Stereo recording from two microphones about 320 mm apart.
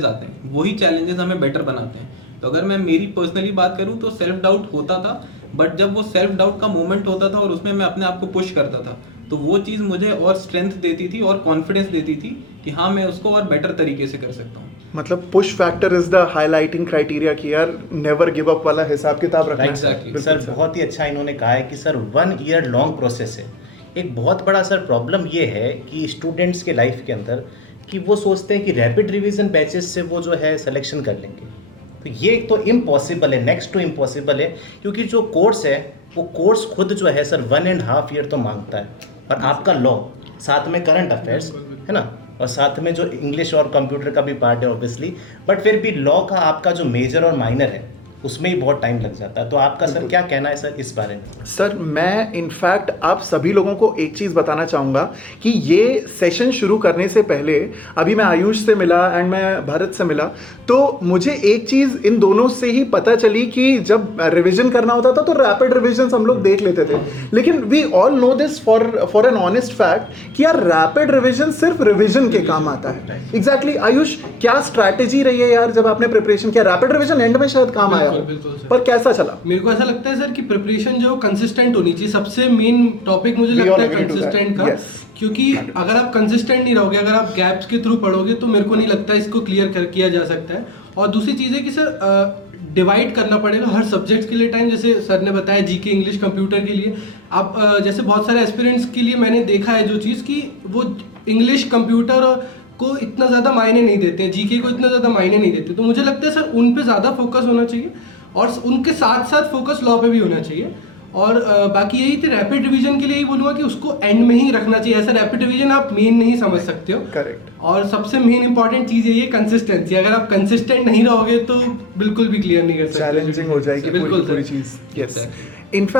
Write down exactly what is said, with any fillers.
जाते हैं, वही चैलेंजेस हमें बेटर बनाते हैं। तो अगर मैं मेरी पर्सनली बात करूं तो सेल्फ डाउट होता था, बट जब वो सेल्फ डाउट का मोमेंट होता था और उसमें मैं अपने आप को पुश करता था तो वो चीज़ मुझे और स्ट्रेंथ देती थी और कॉन्फिडेंस देती थी कि हाँ मैं उसको और बेटर तरीके से कर सकता हूँ। मतलब push factor is the highlighting criteria कि यार नेवर गिव अप वाला हिसाब किताब रखना। एग्जैक्टली सर, बहुत ही अच्छा इन्होंने कहा है कि sir one year long process है। एक बहुत बड़ा सर प्रॉब्लम ये है कि स्टूडेंट्स के लाइफ के अंदर कि वो सोचते हैं कि रैपिड रिवीजन बैचेस से वो जो है सिलेक्शन कर लेंगे, तो ये तो इम्पॉसिबल है, नेक्स्ट टू इम्पॉसिबल है, क्योंकि जो कोर्स है वो कोर्स खुद जो है sir one and half year तो मांगता है, और आपका लॉ साथ में करंट अफेयर्स है ना, और साथ में जो इंग्लिश और कंप्यूटर का भी पार्ट है ऑब्वियसली, बट फिर भी लॉ का आपका जो मेजर और माइनर है उसमें ही बहुत टाइम लग जाता है। तो आपका सर क्या कहना है सर इस बारे में? सर मैं इनफैक्ट आप सभी लोगों को एक चीज़ बताना चाहूँगा कि ये सेशन शुरू करने से पहले अभी मैं आयुष से मिला एंड मैं भारत से मिला, तो मुझे एक चीज़ इन दोनों से ही पता चली कि जब रिविजन करना होता था तो रैपिड रिविजन हम लोग देख लेते थे, लेकिन we all know this for for an honest fact कि यार रैपिड रिविजन सिर्फ रिविजन के काम आता है। एग्जैक्टली आयुष, क्या स्ट्रैटेजी रही है यार जब आपने प्रिपरेशन किया? रैपिड रिविजन एंड में शायद काम आया, पर कैसा चला? मेरे को ऐसा लगता है सर कि प्रिपरेशन जो कंसिस्टेंट होनी चाहिए, सबसे मेन टॉपिक मुझे लगता है कंसिस्टेंट का, yes. क्योंकि अगर आप कंसिस्टेंट नहीं रहोगे, अगर आप गैप्स के थ्रू पढ़ोगे तो मेरे को नहीं लगता इसको क्लियर कर किया जा सकता है। और दूसरी चीज़ है कि सर डिवाइड करना पड़ेगा हर सब्जेक्ट्स के लिए टाइम, जैसे सर ने बताया जीके, इंग्लिश, कंप्यूटर के लिए। आप जैसे बहुत सारे एस्पिरेंट्स के लिए मैंने देखा है जो चीज़ कि वो इंग्लिश, कंप्यूटर और को इतना ज़्यादा मायने नहीं देते हैं, जीके को इतना ज़्यादा मायने नहीं देते, तो मुझे लगता है सर उन पे ज़्यादा फोकस होना चाहिए और उनके साथ साथ फोकस लॉ पे भी होना चाहिए। और आ, बाकी यही थे, रैपिड रिवीजन के लिए यही बोलूँगा कि उसको एंड में ही रखना चाहिए। ऐसा रैपिड रिवीजन आप मेन नहीं समझ सकते हो। करेक्ट। और सबसे मेन इंपॉर्टेंट चीज़ यही है कंसिस्टेंसी। अगर आप कंसिस्टेंट नहीं रहोगे तो बिल्कुल भी क्लियर नहीं कर सकते, चैलेंजिंग हो जाएगी पूरी पूरी चीज़। Yes, in fact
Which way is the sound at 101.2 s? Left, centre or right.
Left.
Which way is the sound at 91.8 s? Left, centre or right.
Left.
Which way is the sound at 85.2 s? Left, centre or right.
Left.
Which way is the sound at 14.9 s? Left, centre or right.
Centre.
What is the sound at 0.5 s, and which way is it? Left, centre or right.
Speech, right.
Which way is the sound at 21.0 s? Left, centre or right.
Left.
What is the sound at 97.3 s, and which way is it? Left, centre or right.
A man's voice, left.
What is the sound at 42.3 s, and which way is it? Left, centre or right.
A man's voice, left.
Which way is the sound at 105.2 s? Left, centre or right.
Left.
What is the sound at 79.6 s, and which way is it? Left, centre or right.
A man's voice, left.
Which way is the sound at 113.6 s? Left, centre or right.
Left.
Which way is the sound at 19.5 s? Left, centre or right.
Left.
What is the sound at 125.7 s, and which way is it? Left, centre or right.
Speech, centre.